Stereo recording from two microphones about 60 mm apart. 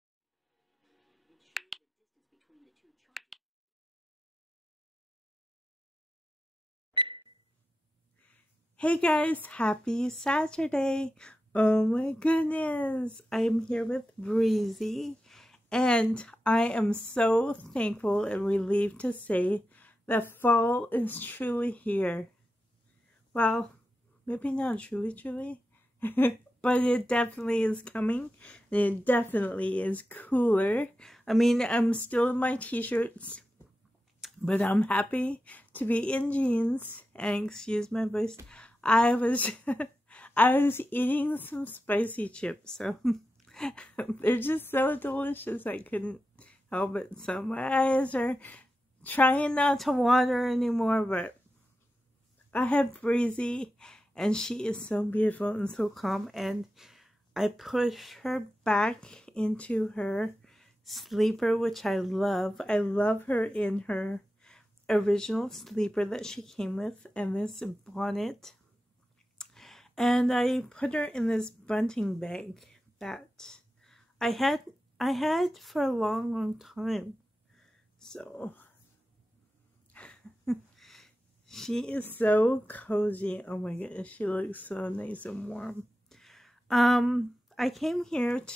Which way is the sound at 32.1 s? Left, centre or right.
Left.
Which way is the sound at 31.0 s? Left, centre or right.
Centre.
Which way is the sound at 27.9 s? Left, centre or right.
Left.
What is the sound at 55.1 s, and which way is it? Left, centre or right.
A woman's voice, left.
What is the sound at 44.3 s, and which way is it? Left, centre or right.
A woman's voice, left.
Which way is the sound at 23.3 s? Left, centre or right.
Left.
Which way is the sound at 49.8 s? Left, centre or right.
Centre.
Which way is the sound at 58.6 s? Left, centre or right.
Centre.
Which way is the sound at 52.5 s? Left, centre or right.
Left.